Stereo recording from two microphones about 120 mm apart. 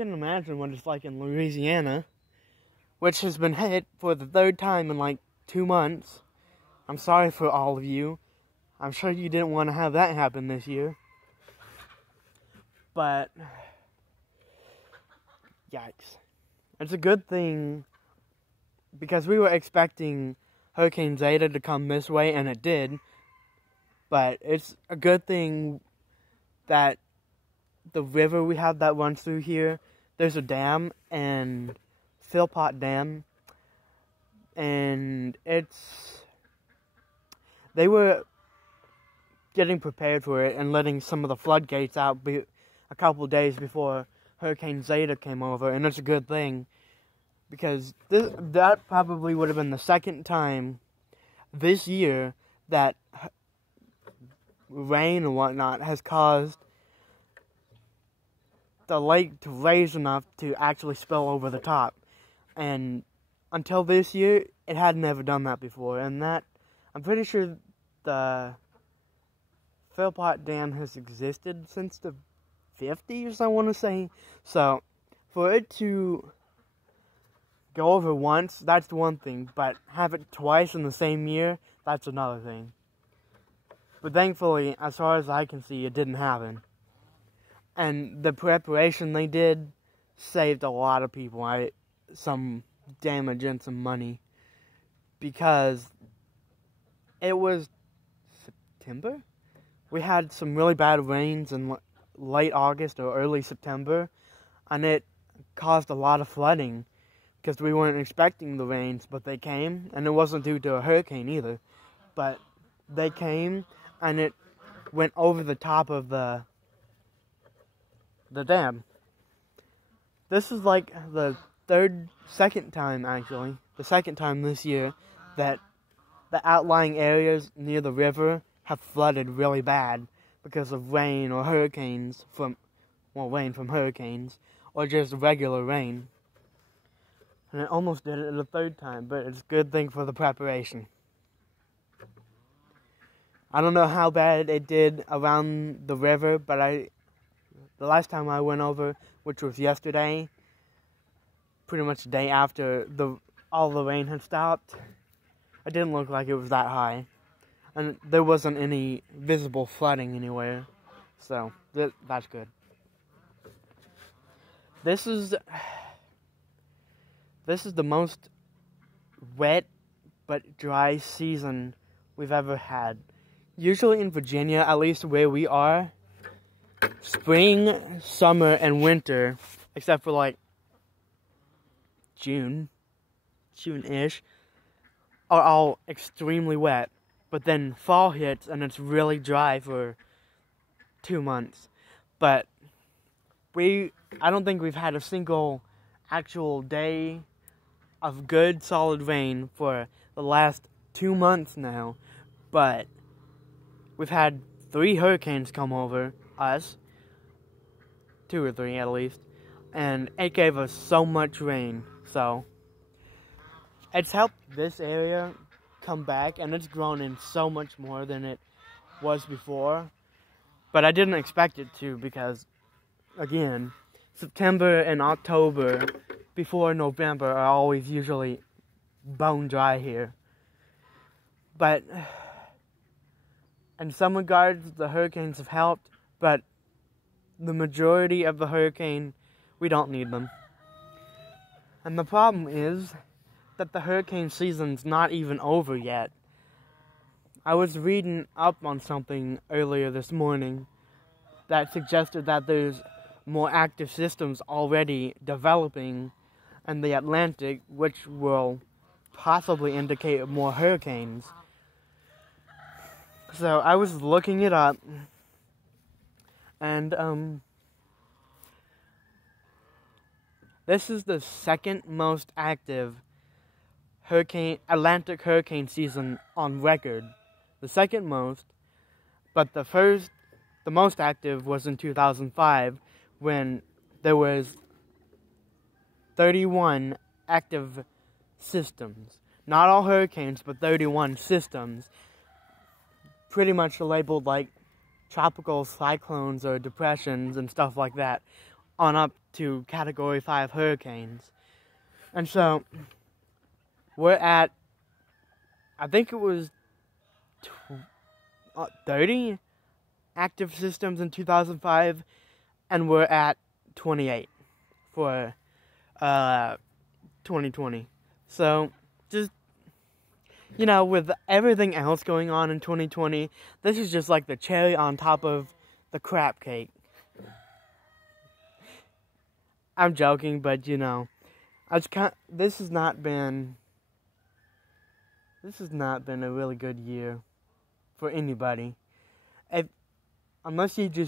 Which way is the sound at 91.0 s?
25° right (ahead or behind).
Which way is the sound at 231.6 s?
15° right (ahead or behind).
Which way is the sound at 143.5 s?
25° right (ahead or behind).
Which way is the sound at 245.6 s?
15° right (ahead or behind).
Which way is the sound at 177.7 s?
30° right (ahead or behind).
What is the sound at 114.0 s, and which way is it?
Speech, 30° right (ahead or behind).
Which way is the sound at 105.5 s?
30° right (ahead or behind).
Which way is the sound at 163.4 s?
65° left (ahead or behind).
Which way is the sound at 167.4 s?
35° right (ahead or behind).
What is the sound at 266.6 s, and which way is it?
Speech, 20° right (ahead or behind).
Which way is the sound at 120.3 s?
25° right (ahead or behind).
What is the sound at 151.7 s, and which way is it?
Speech, 30° right (ahead or behind).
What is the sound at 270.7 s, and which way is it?
Speech, 15° right (ahead or behind).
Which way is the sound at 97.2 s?
35° right (ahead or behind).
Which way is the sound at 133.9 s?
15° right (ahead or behind).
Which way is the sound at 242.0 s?
Centre (ahead or behind).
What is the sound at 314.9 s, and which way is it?
Speech, 15° right (ahead or behind).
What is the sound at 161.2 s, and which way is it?
Speech, 25° right (ahead or behind).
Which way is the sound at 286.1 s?
15° right (ahead or behind).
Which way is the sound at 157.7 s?
30° right (ahead or behind).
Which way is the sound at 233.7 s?
20° right (ahead or behind).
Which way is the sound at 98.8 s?
40° right (ahead or behind).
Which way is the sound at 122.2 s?
35° right (ahead or behind).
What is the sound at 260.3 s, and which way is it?
Speech, 30° right (ahead or behind).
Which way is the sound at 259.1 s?
10° right (ahead or behind).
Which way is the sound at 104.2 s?
25° right (ahead or behind).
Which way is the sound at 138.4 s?
20° right (ahead or behind).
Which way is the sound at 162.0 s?
10° right (ahead or behind).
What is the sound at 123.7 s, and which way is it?
Speech, 20° right (ahead or behind).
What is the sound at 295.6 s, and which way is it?
Speech, 20° right (ahead or behind).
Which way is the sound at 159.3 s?
45° right (ahead or behind).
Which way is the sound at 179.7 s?
5° right (ahead or behind).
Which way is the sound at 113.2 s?
25° right (ahead or behind).